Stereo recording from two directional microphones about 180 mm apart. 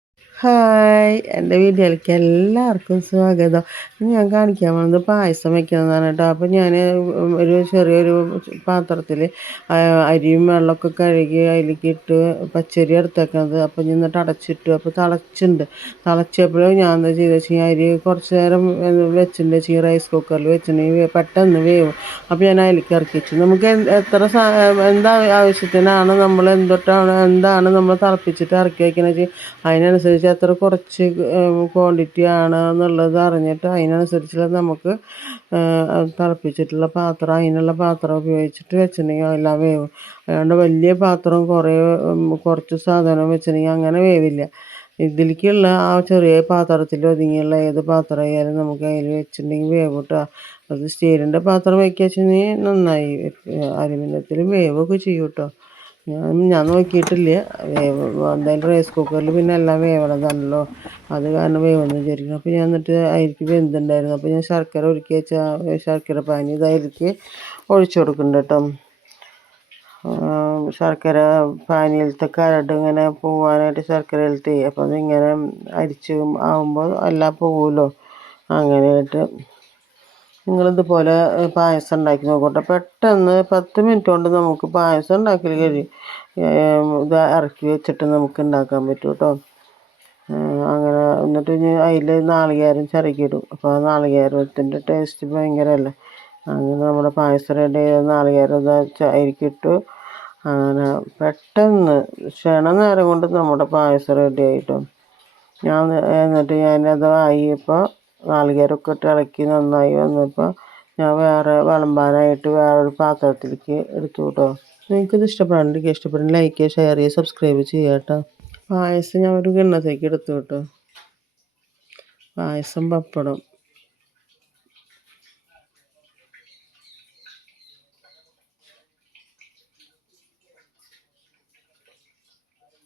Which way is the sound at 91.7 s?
15° left (ahead or behind).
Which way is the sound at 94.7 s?
15° left (ahead or behind).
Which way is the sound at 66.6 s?
10° right (ahead or behind).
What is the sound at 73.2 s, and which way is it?
Speech, 20° right (ahead or behind).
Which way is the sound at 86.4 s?
20° left (ahead or behind).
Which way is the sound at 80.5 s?
5° left (ahead or behind).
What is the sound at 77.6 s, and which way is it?
Speech, 5° left (ahead or behind).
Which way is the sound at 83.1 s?
20° left (ahead or behind).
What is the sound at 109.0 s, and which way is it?
Music, 15° left (ahead or behind).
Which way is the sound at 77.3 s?
10° right (ahead or behind).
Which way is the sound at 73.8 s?
5° left (ahead or behind).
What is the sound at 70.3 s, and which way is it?
Speech, 5° right (ahead or behind).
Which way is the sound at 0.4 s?
10° right (ahead or behind).